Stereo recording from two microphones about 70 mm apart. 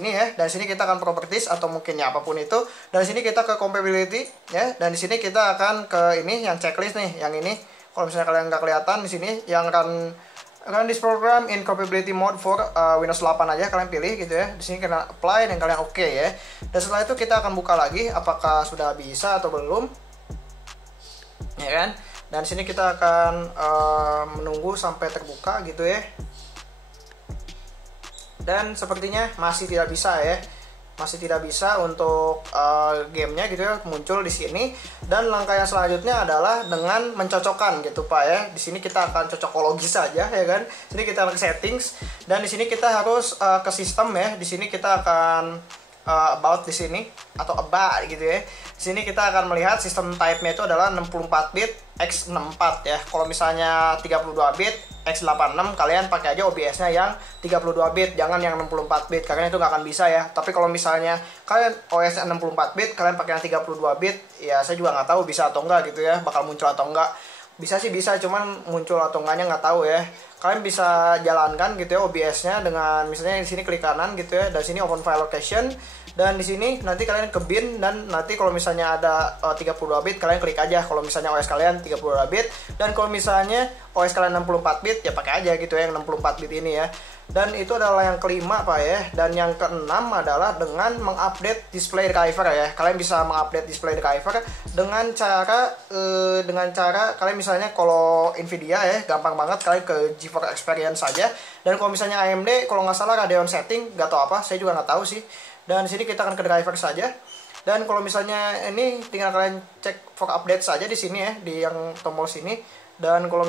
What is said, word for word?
Ini ya, dan sini kita akan properties atau mungkinnya apapun itu. Dan sini kita ke compatibility ya, dan di sini kita akan ke ini yang checklist nih, yang ini. Kalau misalnya kalian nggak kelihatan di sini yang run run this program in compatibility mode for uh, Windows delapan aja kalian pilih gitu ya. Di sini kalian apply dan kalian oke okay, ya. Dan setelah itu kita akan buka lagi apakah sudah bisa atau belum. Ya kan? Dan sini kita akan uh, menunggu sampai terbuka gitu ya. Dan sepertinya masih tidak bisa ya, masih tidak bisa untuk uh, gamenya gitu ya muncul di sini. Dan langkah yang selanjutnya adalah dengan mencocokkan gitu Pak ya. Di sini kita akan cocokologis saja ya kan. Sini kita ke settings dan di sini kita harus uh, ke sistem ya. Di sini kita akan uh, about di sini atau about gitu ya. Di sini kita akan melihat sistem type-nya itu adalah enam puluh empat bit x enam puluh empat ya. Kalau misalnya tiga puluh dua bit x delapan puluh enam, kalian pakai aja O B S-nya yang tiga puluh dua bit, jangan yang enam puluh empat bit karena itu nggak akan bisa ya. Tapi kalau misalnya kalian O S-nya enam puluh empat bit, kalian pakai yang tiga puluh dua bit, ya saya juga nggak tahu bisa atau enggak gitu ya, bakal muncul atau enggak. Bisa sih bisa, cuman muncul atau enggaknya nggak tahu ya. Kalian bisa jalankan gitu ya O B S-nya dengan misalnya di sini klik kanan gitu ya, dan sini open file location. Dan di sini nanti kalian ke bin, dan nanti kalau misalnya ada uh, tiga puluh dua bit kalian klik aja kalau misalnya O S kalian tiga puluh dua bit, dan kalau misalnya O S kalian enam puluh empat bit ya pakai aja gitu ya yang enam puluh empat bit ini ya. Dan itu adalah yang kelima Pak ya. Dan yang keenam adalah dengan mengupdate display driver ya. Kalian bisa mengupdate display driver dengan cara uh, dengan cara kalian misalnya kalau Nvidia ya gampang banget, kalian ke GeForce Experience saja. Dan kalau misalnya A M D kalau nggak salah Radeon setting, nggak tahu apa, saya juga nggak tahu sih. Dan di sini kita akan ke driver saja. Dan kalau misalnya ini tinggal kalian cek for update saja di sini ya, di yang tombol sini. Dan kalau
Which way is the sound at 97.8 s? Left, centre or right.
Centre.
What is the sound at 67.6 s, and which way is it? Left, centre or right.
Speech, right.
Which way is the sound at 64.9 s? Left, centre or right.
Centre.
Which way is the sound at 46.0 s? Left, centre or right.
Centre.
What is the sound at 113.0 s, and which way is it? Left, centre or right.
Speech, right.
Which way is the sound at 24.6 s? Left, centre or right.
Right.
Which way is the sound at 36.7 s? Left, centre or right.
Right.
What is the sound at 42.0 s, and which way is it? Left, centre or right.
Speech, centre.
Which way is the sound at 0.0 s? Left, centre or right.
Centre.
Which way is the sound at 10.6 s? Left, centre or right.
Centre.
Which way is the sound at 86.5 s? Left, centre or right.
Right.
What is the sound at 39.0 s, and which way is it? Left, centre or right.
Speech, right.